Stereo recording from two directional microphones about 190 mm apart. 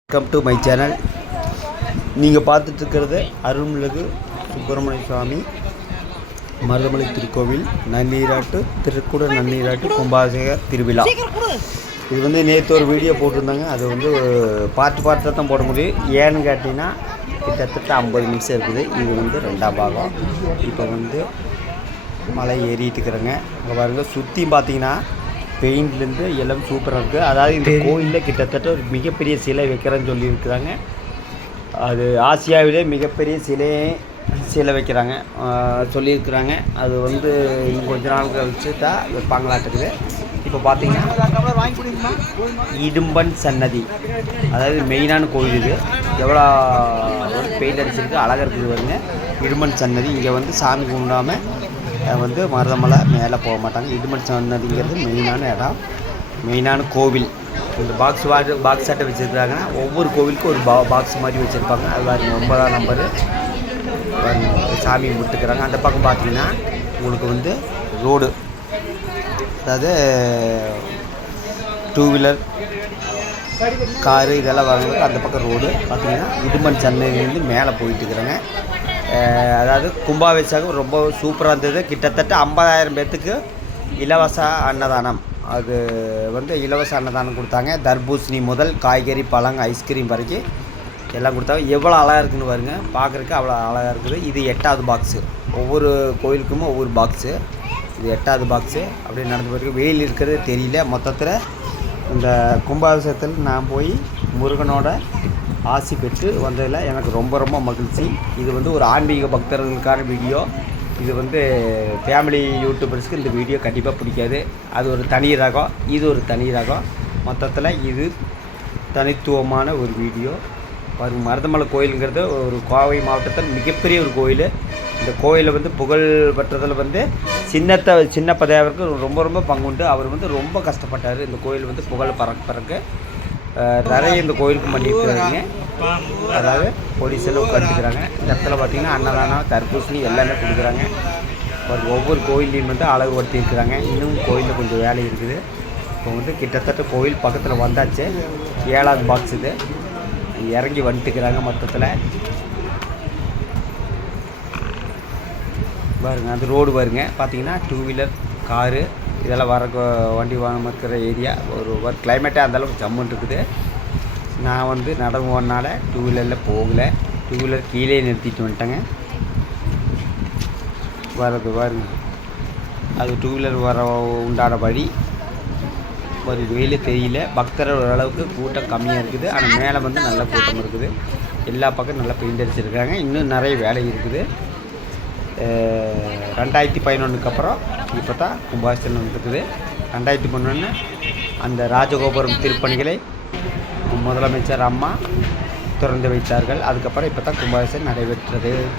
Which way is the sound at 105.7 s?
15° left (ahead or behind).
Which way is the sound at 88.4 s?
15° left (ahead or behind).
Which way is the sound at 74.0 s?
10° left (ahead or behind).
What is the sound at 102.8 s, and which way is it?
A man's voice, 20° left (ahead or behind).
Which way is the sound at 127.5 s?
5° left (ahead or behind).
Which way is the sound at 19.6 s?
15° left (ahead or behind).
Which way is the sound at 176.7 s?
5° left (ahead or behind).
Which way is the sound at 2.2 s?
20° left (ahead or behind).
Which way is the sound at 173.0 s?
Centre (ahead or behind).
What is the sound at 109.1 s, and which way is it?
Speech, 10° left (ahead or behind).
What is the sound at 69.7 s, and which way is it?
Speech, 10° left (ahead or behind).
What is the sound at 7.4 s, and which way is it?
Speech, 25° left (ahead or behind).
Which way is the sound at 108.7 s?
20° left (ahead or behind).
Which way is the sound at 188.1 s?
5° left (ahead or behind).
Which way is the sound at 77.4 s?
15° left (ahead or behind).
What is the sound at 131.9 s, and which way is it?
Speech, 5° left (ahead or behind).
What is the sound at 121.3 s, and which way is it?
Speech, 10° left (ahead or behind).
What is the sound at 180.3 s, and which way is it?
Speech, 35° right (ahead or behind).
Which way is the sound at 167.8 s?
10° left (ahead or behind).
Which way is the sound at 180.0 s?
55° right (ahead or behind).